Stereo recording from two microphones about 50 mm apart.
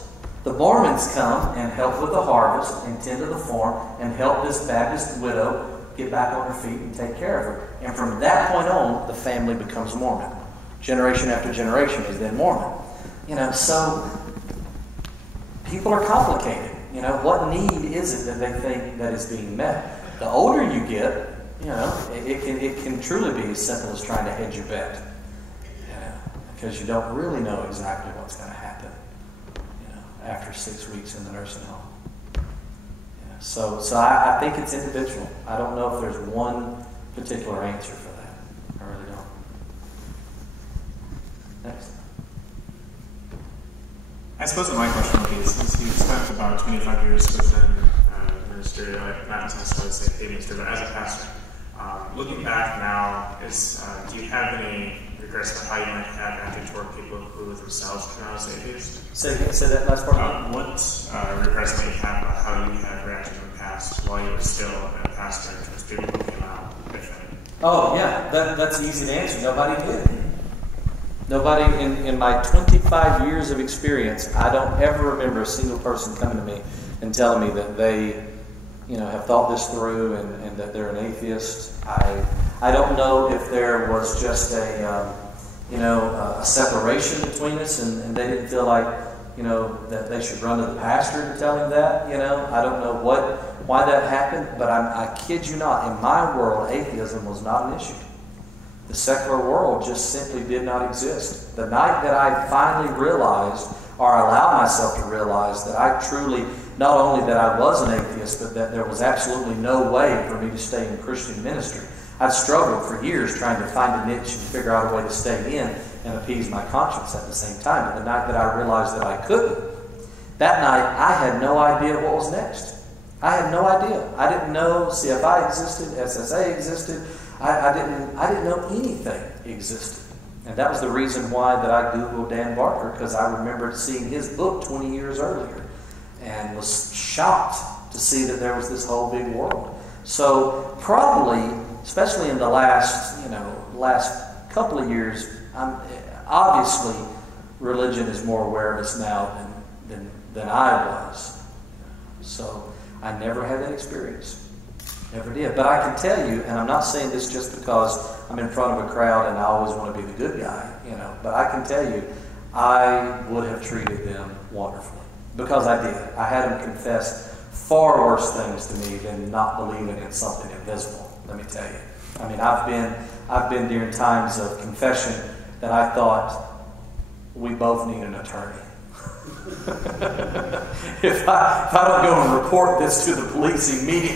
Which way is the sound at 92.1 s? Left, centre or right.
Centre.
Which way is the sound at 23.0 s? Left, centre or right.
Centre.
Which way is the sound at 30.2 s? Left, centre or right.
Centre.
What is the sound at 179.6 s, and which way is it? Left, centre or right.
A man's voice, centre.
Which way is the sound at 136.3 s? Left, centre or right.
Centre.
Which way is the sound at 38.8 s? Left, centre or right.
Centre.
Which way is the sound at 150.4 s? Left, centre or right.
Centre.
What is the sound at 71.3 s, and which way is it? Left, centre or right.
A man's voice, centre.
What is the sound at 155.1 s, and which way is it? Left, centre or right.
A man's voice, centre.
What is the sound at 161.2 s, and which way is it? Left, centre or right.
A man's voice, centre.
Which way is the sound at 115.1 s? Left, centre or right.
Centre.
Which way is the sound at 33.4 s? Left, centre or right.
Centre.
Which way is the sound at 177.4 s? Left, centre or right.
Centre.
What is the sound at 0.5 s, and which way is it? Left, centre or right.
A man's voice, centre.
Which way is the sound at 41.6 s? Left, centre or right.
Centre.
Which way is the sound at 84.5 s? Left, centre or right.
Centre.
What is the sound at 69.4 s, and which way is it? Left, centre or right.
A man's voice, left.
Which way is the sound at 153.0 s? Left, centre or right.
Centre.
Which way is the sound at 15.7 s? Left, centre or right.
Centre.